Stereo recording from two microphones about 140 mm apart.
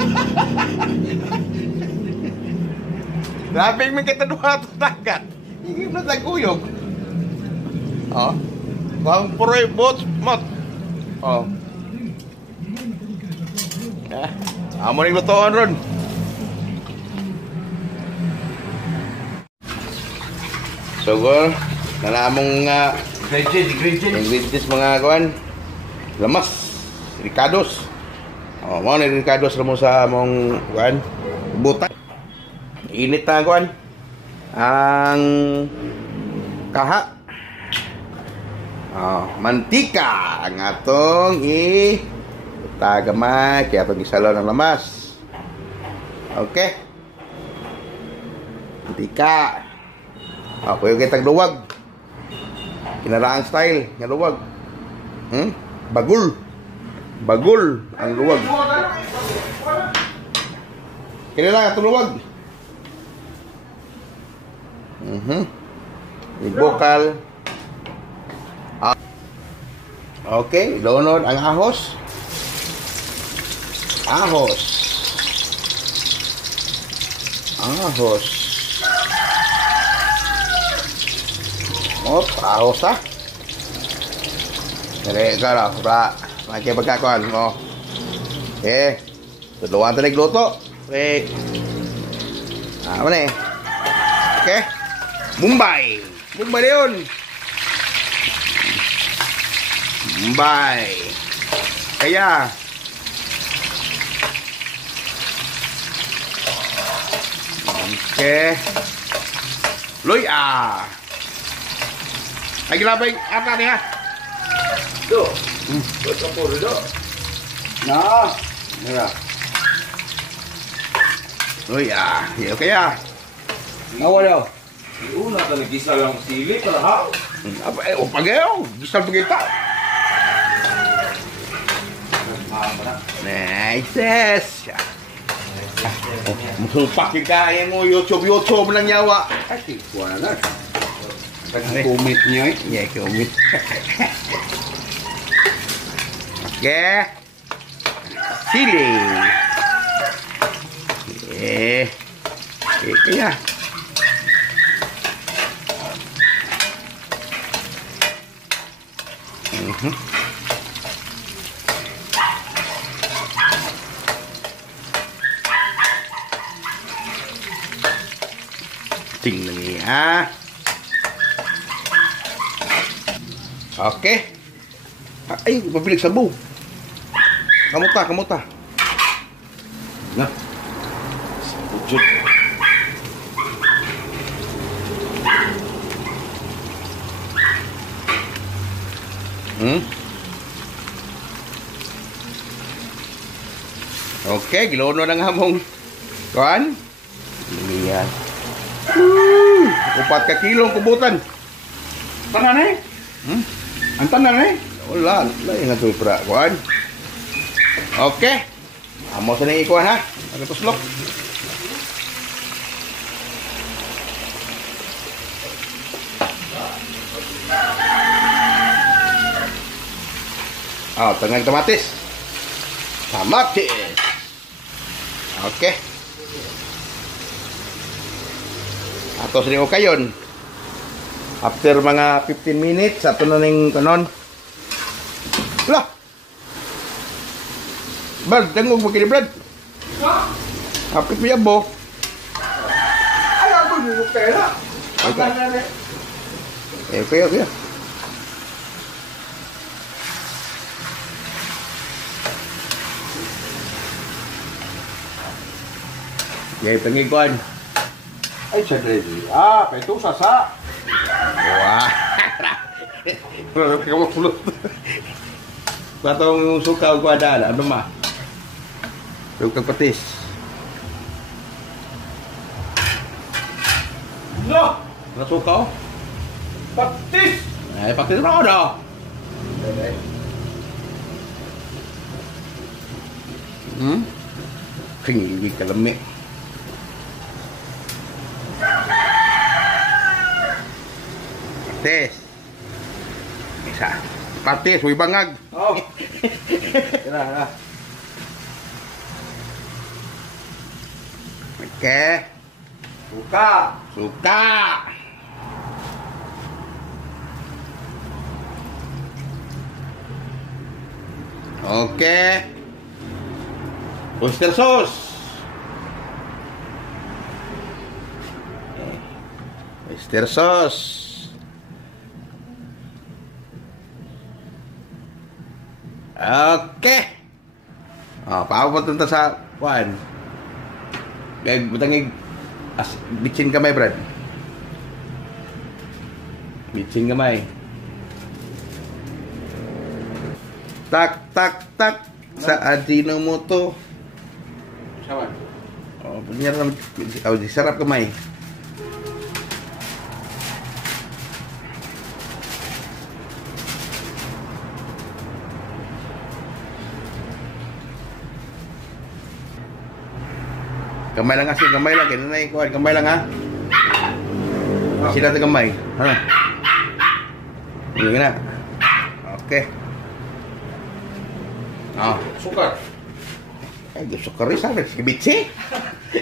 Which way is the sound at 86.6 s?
10° left (ahead or behind).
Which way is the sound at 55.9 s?
20° right (ahead or behind).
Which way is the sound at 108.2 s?
Centre (ahead or behind).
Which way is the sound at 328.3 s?
30° left (ahead or behind).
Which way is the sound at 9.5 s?
Centre (ahead or behind).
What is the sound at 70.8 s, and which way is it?
Speech, 35° right (ahead or behind).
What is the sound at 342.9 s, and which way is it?
Speech, 35° left (ahead or behind).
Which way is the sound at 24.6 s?
10° left (ahead or behind).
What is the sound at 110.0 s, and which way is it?
Speech, 5° left (ahead or behind).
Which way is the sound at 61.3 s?
45° right (ahead or behind).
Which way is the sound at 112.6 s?
5° left (ahead or behind).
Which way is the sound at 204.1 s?
90° left.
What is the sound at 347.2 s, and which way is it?
Speech, 25° left (ahead or behind).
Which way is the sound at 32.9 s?
15° right (ahead or behind).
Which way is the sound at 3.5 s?
5° right (ahead or behind).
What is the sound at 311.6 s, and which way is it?
Speech, 35° left (ahead or behind).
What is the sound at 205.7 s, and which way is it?
Speech, 15° left (ahead or behind).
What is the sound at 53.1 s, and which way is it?
A man's voice, 15° right (ahead or behind).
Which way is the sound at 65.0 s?
35° right (ahead or behind).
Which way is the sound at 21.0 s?
Centre (ahead or behind).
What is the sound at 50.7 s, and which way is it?
A man's voice, 15° right (ahead or behind).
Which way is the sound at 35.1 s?
5° left (ahead or behind).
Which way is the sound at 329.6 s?
45° left (ahead or behind).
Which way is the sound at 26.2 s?
15° left (ahead or behind).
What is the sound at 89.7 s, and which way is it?
Speech, 5° right (ahead or behind).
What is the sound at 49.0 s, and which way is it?
Speech, 30° right (ahead or behind).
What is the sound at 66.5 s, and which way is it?
A man's voice, 15° right (ahead or behind).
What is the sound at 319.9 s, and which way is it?
Speech, 40° left (ahead or behind).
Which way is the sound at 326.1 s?
45° left (ahead or behind).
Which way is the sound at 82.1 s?
25° right (ahead or behind).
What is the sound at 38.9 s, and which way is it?
Speech, 15° right (ahead or behind).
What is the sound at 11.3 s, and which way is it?
Speech, 15° right (ahead or behind).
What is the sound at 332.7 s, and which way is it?
Speech, 40° left (ahead or behind).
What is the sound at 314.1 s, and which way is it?
Speech, 50° left (ahead or behind).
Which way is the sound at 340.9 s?
20° left (ahead or behind).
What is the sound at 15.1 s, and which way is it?
Speech, 5° right (ahead or behind).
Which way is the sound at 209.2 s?
20° left (ahead or behind).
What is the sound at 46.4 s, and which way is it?
Speech, 15° right (ahead or behind).